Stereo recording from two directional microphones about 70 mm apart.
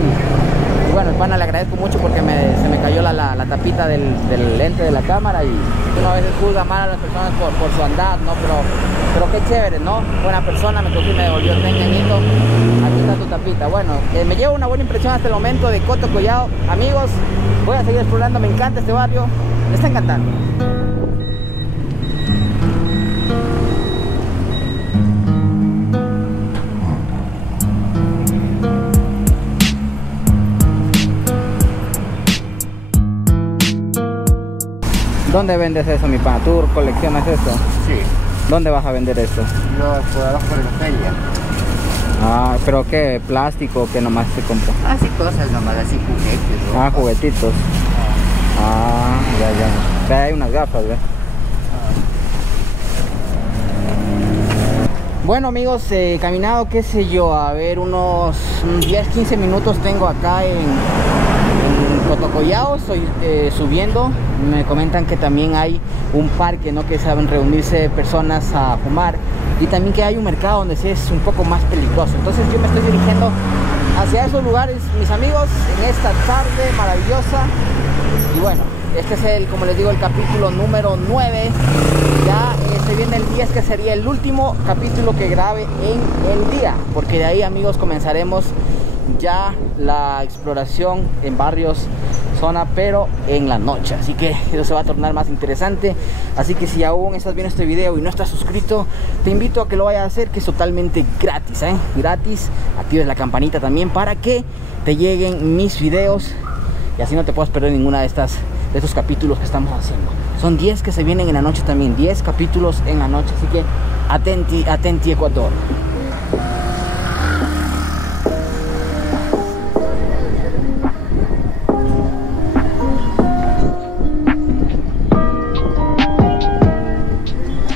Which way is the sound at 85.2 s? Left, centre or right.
Right.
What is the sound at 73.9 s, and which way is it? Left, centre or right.
Speech, right.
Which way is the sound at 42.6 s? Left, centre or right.
Left.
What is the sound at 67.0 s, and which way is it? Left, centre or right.
Speech, right.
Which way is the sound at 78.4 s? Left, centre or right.
Right.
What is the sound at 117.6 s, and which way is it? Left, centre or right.
Vehicle, right.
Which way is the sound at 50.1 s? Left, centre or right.
Left.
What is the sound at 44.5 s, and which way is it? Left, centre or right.
Speech, right.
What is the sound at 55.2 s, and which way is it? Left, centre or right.
Speech, right.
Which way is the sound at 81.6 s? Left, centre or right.
Left.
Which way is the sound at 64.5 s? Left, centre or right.
Right.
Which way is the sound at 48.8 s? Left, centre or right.
Centre.